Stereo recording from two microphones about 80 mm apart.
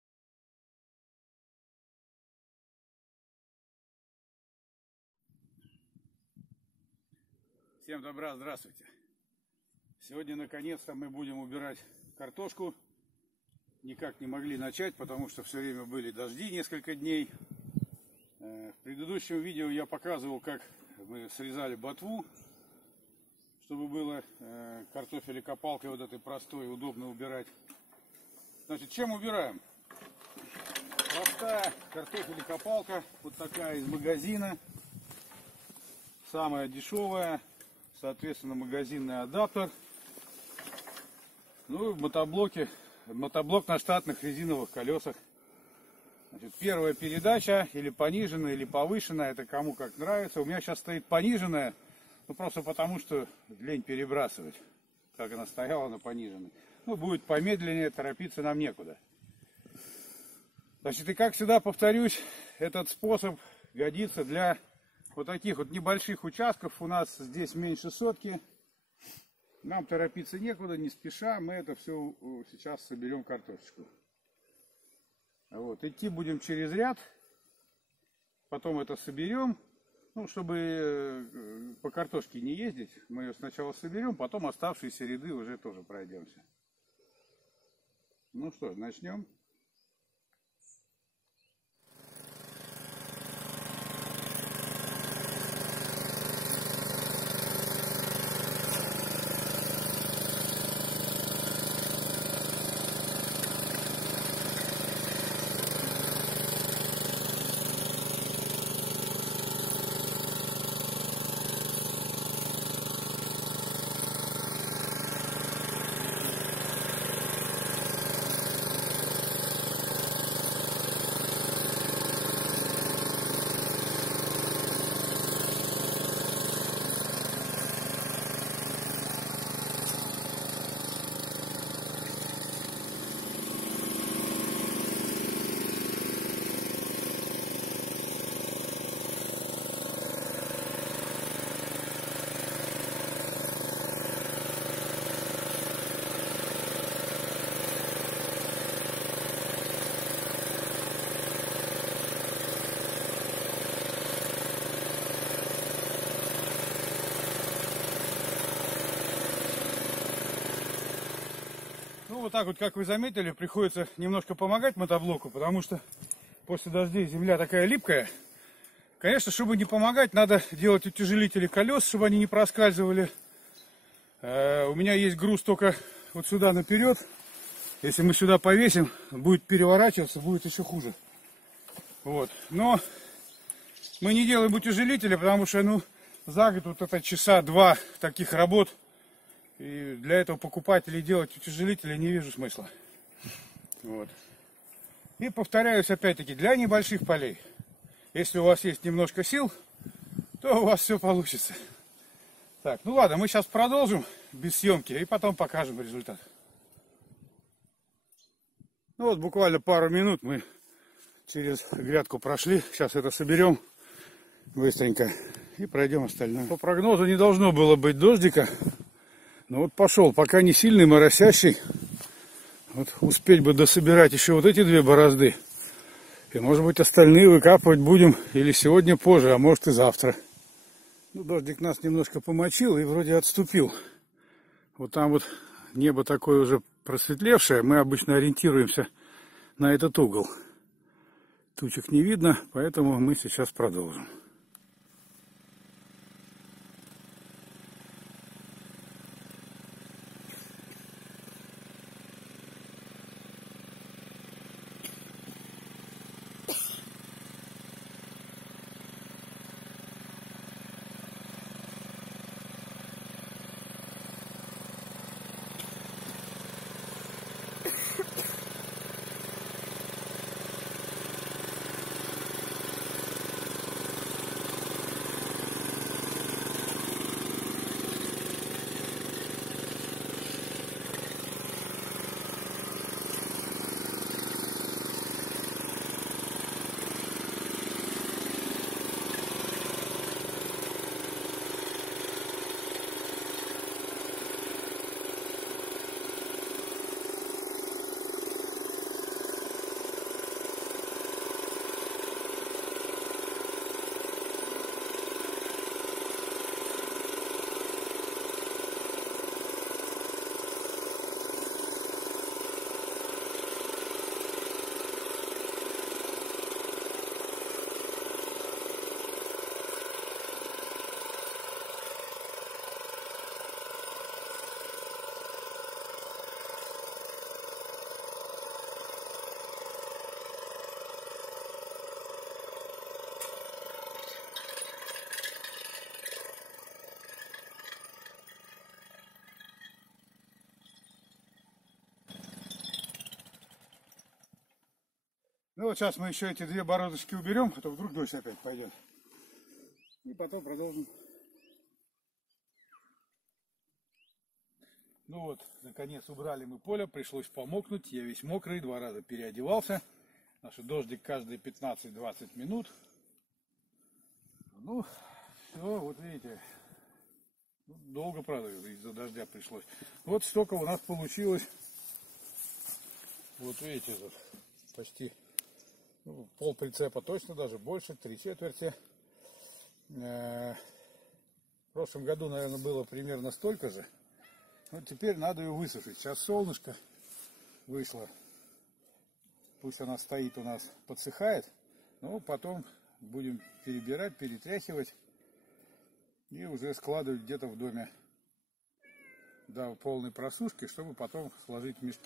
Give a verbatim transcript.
Всем добра, здравствуйте! Сегодня наконец-то мы будем убирать картошку. Никак не могли начать, потому что все время были дожди несколько дней. В предыдущем видео я показывал, как мы срезали ботву, чтобы было картофелекопалкой вот этой простой удобно убирать. Значит, чем убираем? Простая картофелекопалка, вот такая из магазина, самая дешевая. Соответственно, магазинный адаптер. Ну и в мотоблоке, мотоблок на штатных резиновых колесах. Значит, первая передача, или пониженная, или повышенная, это кому как нравится. У меня сейчас стоит пониженная, ну просто потому, что лень перебрасывать, как она стояла на пониженной. Ну, будет помедленнее, торопиться нам некуда. Значит, и как всегда повторюсь, этот способ годится для вот таких вот небольших участков. У нас здесь меньше сотки. Нам торопиться некуда, не спеша. Мы это все сейчас соберем картошечку. Вот. Идти будем через ряд. Потом это соберем. Ну, чтобы по картошке не ездить, мы ее сначала соберем, потом оставшиеся ряды уже тоже пройдемся. Ну что, начнем. Вот так вот, как вы заметили, приходится немножко помогать мотоблоку, потому что после дождей земля такая липкая. Конечно, чтобы не помогать, надо делать утяжелители колес, чтобы они не проскальзывали. Э, у меня есть груз только вот сюда наперед. Если мы сюда повесим, будет переворачиваться, будет еще хуже. Вот. Но мы не делаем утяжелители, потому что ну, за год вот это часа два таких работ. И для этого покупать или делать утяжелители не вижу смысла. Вот. И повторяюсь опять-таки, для небольших полей, если у вас есть немножко сил, то у вас все получится. Так, ну ладно, мы сейчас продолжим без съемки и потом покажем результат. Ну вот буквально пару минут мы через грядку прошли. Сейчас это соберем быстренько и пройдем остальное. По прогнозу не должно было быть дождика. Но вот пошел, пока не сильный, моросящий. Вот успеть бы дособирать еще вот эти две борозды. И может быть остальные выкапывать будем или сегодня позже, а может и завтра. Ну, дождик нас немножко помочил и вроде отступил. Вот там вот небо такое уже просветлевшее. Мы обычно ориентируемся на этот угол. Тучек не видно, поэтому мы сейчас продолжим. Ну вот сейчас мы еще эти две бородочки уберем, а то вдруг дождь опять пойдет. И потом продолжим. Ну вот, наконец убрали мы поле, пришлось помокнуть. Я весь мокрый, два раза переодевался. Наш дождик каждые пятнадцать-двадцать минут. Ну, все, вот видите. Долго, правда, из-за дождя пришлось. Вот столько у нас получилось. Вот видите, тут почти... Ну, пол прицепа точно, даже больше, три четверти. В прошлом году, наверное, было примерно столько же. Вот теперь надо ее высушить. Сейчас солнышко вышло. Пусть она стоит у нас, подсыхает. Но потом будем перебирать, перетряхивать. И уже складывать где-то в доме до полной просушки, чтобы потом сложить в мешки.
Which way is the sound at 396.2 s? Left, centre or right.
Right.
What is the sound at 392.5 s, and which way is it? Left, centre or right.
Speech, right.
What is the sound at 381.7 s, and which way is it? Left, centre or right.
A man's voice, right.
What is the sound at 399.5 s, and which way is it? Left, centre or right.
Speech, right.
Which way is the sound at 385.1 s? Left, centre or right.
Right.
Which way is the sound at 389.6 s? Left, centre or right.
Right.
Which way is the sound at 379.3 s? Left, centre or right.
Right.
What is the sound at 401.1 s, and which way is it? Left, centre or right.
A man's voice, right.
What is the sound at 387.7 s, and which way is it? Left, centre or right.
Speech, right.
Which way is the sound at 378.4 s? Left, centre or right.
Right.